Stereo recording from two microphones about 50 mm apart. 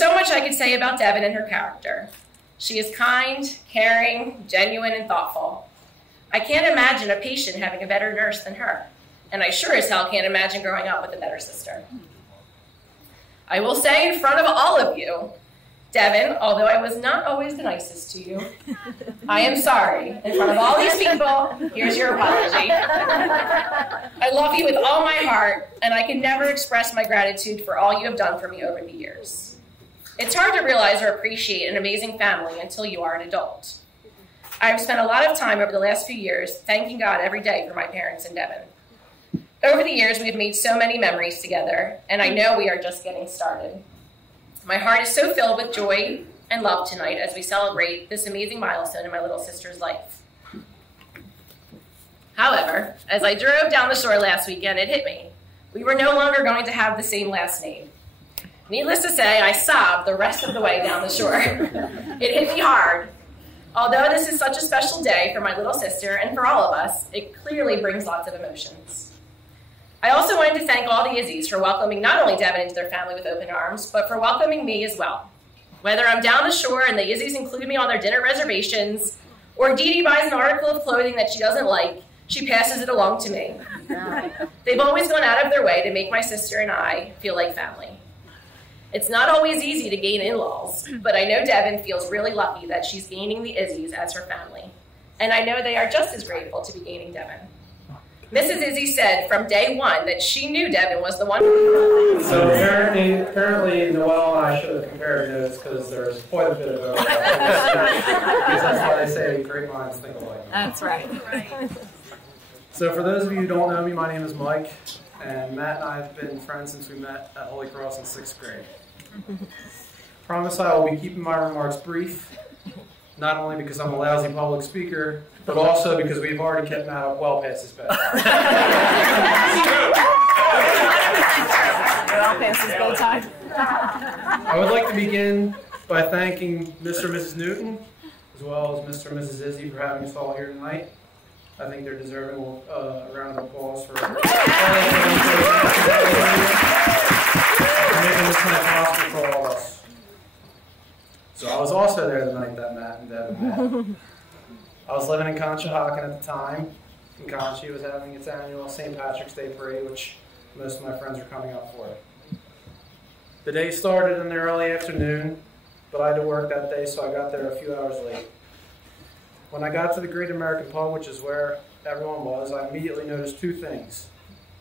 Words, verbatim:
So much I could say about Devin and her character. She is kind, caring, genuine, and thoughtful. I can't imagine a patient having a better nurse than her, and I sure as hell can't imagine growing up with a better sister. I will say in front of all of you, Devin, although I was not always the nicest to you, I am sorry. In front of all these people, here's your apology. I love you with all my heart, and I can never express my gratitude for all you have done for me over the years. It's hard to realize or appreciate an amazing family until you are an adult. I've spent a lot of time over the last few years thanking God every day for my parents and Devin. Over the years, we've made so many memories together, and I know we are just getting started. My heart is so filled with joy and love tonight as we celebrate this amazing milestone in my little sister's life. However, as I drove down the shore last weekend, it hit me. We were no longer going to have the same last name. Needless to say, I sobbed the rest of the way down the shore. It hit me hard. Although this is such a special day for my little sister and for all of us, it clearly brings lots of emotions. I also wanted to thank all the Izzies for welcoming not only Devin into their family with open arms, but for welcoming me as well. Whether I'm down the shore and the Izzies include me on their dinner reservations, or Dee Dee buys an article of clothing that she doesn't like, she passes it along to me. They've always gone out of their way to make my sister and I feel like family. It's not always easy to gain in-laws, but I know Devin feels really lucky that she's gaining the Izzies as her family. And I know they are just as grateful to be gaining Devin. Missus Izzy said from day one that she knew Devin was the one. So apparently, apparently Noelle and I should have compared notes because there's quite a bit of overlap. Because that's why they say great minds think alike. That's right. So for those of you who don't know me, my name is Mike, and Matt and I have been friends since we met at Holy Cross in sixth grade. Promise I will be keeping my remarks brief, not only because I'm a lousy public speaker, but also because we've already kept Matt up well past his bedtime. Well past his bedtime. I would like to begin by thanking Mister and Missus Newton, as well as Mister and Missus Izzy for having us all here tonight. I think they're deserving of uh, a round of applause for making this night possible for all of us. So I was also there the night that Matt and Devin met. I was living in Conshohocken at the time, and Conchi was having its annual Saint Patrick's Day Parade, which most of my friends were coming up for. The day started in the early afternoon, but I had to work that day, so I got there a few hours late. When I got to the Great American Pub, which is where everyone was, I immediately noticed two things.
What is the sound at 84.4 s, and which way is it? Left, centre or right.
A woman's voice, centre.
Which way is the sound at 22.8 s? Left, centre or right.
Right.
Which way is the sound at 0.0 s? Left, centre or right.
Centre.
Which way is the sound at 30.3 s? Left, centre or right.
Centre.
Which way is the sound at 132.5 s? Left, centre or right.
Left.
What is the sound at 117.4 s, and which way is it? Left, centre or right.
Speech, centre.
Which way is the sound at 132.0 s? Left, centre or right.
Left.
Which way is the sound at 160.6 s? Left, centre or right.
Centre.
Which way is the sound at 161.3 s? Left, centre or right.
Centre.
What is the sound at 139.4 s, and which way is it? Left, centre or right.
Speech, centre.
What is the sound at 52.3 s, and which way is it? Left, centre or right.
A woman's voice, centre.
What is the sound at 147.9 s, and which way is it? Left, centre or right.
Speech, centre.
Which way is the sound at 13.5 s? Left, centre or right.
Centre.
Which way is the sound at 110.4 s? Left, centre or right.
Left.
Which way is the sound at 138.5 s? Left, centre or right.
Centre.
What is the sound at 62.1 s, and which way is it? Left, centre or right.
A woman's voice, centre.